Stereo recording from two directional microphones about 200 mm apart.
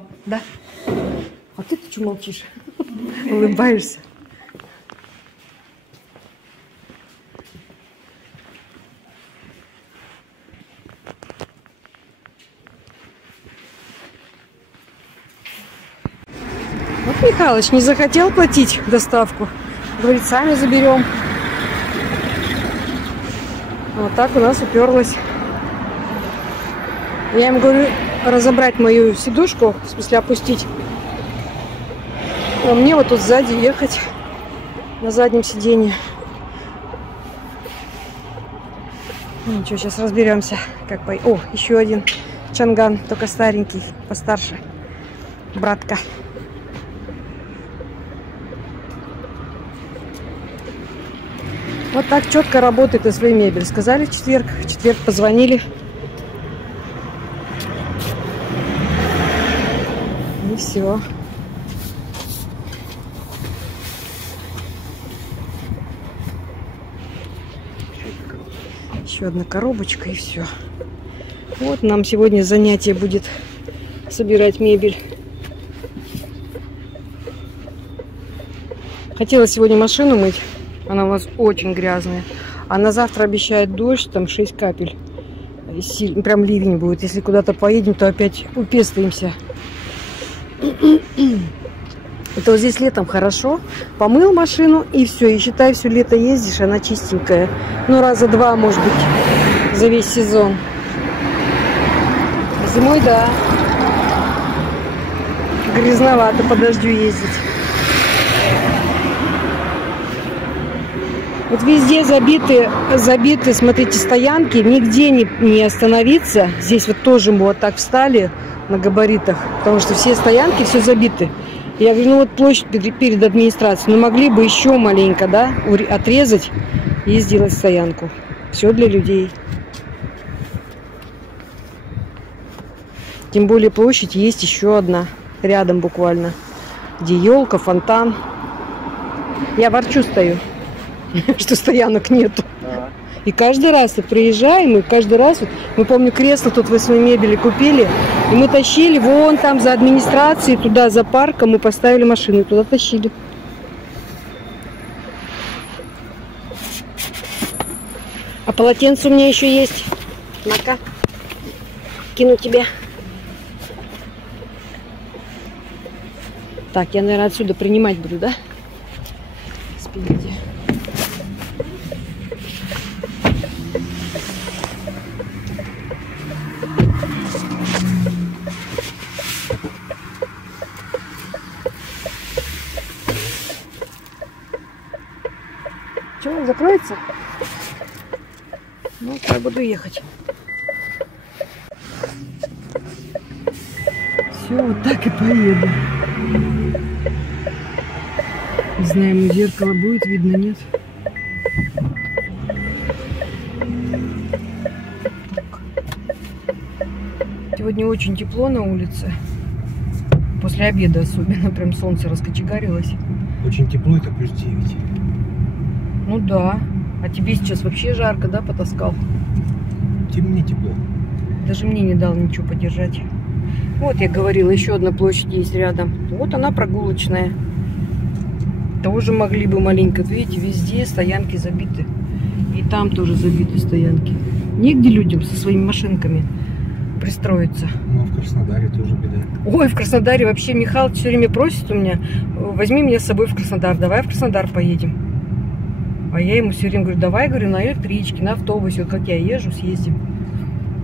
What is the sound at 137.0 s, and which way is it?
Speech, 20° left (ahead or behind).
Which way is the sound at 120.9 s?
25° left (ahead or behind).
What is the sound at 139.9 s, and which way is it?
Speech, 15° left (ahead or behind).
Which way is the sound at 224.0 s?
10° left (ahead or behind).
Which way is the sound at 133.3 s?
20° left (ahead or behind).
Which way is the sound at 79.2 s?
25° left (ahead or behind).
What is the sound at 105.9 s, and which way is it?
Speech, 15° left (ahead or behind).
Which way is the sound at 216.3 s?
10° left (ahead or behind).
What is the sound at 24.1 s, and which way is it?
Speech, 10° left (ahead or behind).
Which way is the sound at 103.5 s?
65° left (ahead or behind).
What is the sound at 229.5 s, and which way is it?
A man's voice, 20° left (ahead or behind).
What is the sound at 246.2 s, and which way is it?
Speech, 10° left (ahead or behind).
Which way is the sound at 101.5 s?
55° left (ahead or behind).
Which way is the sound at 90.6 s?
25° left (ahead or behind).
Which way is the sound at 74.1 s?
35° left (ahead or behind).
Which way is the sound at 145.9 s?
20° left (ahead or behind).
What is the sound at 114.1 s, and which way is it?
Speech, 20° left (ahead or behind).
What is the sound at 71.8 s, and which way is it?
Speech, 30° left (ahead or behind).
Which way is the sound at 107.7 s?
65° left (ahead or behind).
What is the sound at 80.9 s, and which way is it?
Speech, 10° left (ahead or behind).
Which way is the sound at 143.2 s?
30° left (ahead or behind).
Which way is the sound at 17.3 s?
20° left (ahead or behind).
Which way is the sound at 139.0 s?
25° left (ahead or behind).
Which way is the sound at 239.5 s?
15° left (ahead or behind).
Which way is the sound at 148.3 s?
35° left (ahead or behind).